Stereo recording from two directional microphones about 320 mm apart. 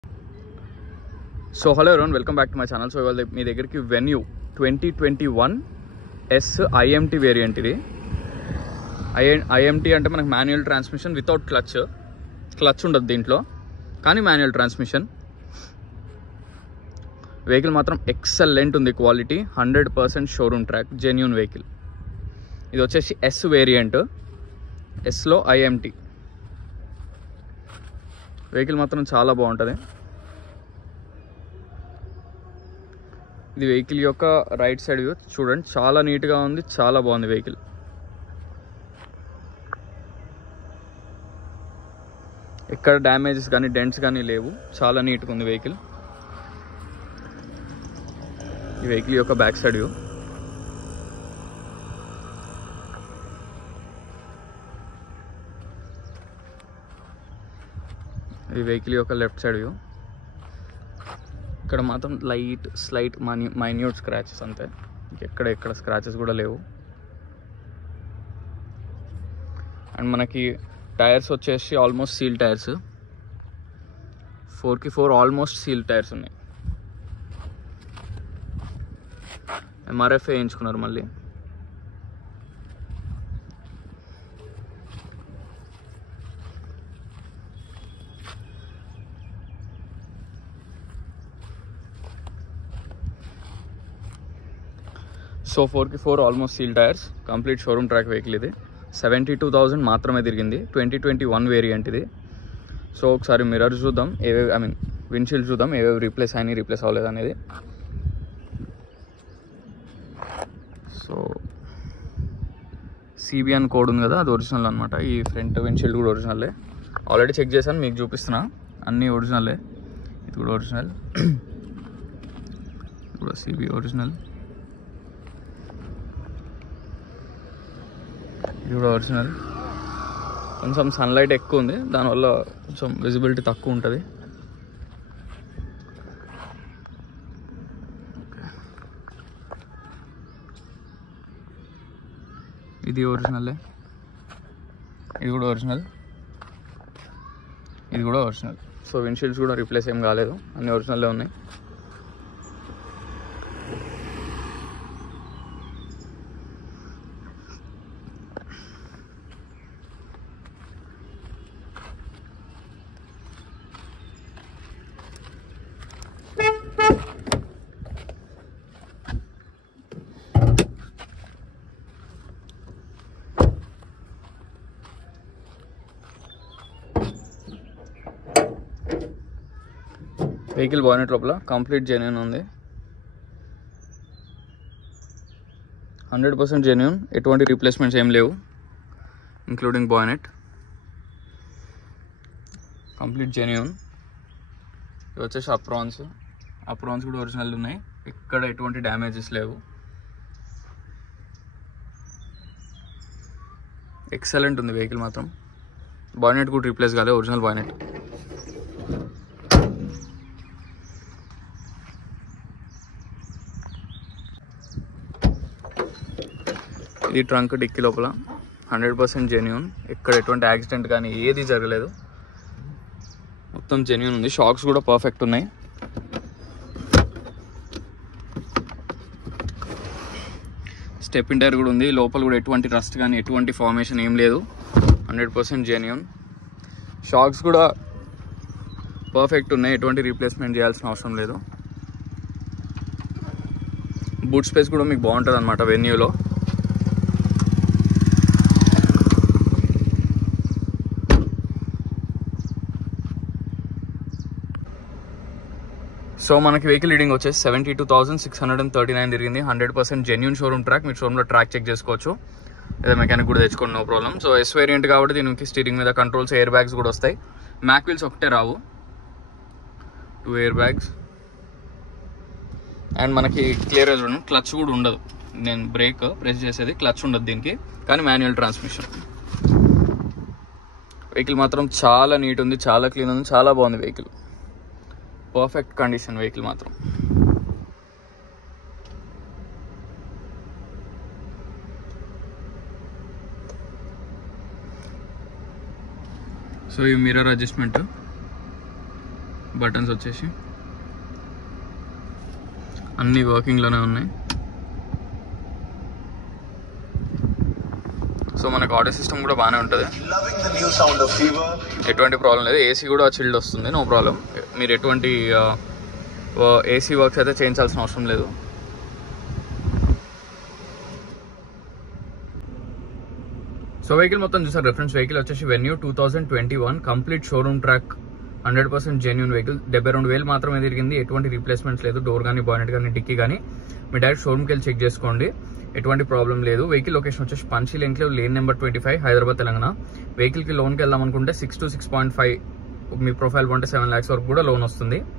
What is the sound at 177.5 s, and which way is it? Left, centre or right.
Bird, right.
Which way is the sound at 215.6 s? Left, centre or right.
Right.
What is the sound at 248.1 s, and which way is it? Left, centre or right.
Vehicle, centre.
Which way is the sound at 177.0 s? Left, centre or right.
Centre.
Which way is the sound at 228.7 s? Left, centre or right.
Right.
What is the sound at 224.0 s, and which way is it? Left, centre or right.
Speech, centre.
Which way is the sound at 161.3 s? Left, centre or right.
Centre.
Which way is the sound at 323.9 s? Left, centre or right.
Centre.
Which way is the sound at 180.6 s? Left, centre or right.
Centre.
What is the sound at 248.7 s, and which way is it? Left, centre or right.
Vehicle, left.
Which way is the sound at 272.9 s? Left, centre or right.
Centre.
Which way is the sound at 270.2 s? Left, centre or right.
Centre.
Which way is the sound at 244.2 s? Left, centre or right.
Centre.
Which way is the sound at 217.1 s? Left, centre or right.
Centre.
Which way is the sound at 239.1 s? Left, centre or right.
Centre.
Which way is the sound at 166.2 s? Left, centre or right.
Centre.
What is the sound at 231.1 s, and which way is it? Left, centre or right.
Speech, centre.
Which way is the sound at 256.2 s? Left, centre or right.
Centre.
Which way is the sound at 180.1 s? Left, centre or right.
Right.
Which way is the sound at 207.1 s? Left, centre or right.
Centre.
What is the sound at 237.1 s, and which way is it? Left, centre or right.
Speech, centre.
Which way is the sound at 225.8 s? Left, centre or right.
Right.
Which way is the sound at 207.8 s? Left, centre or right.
Right.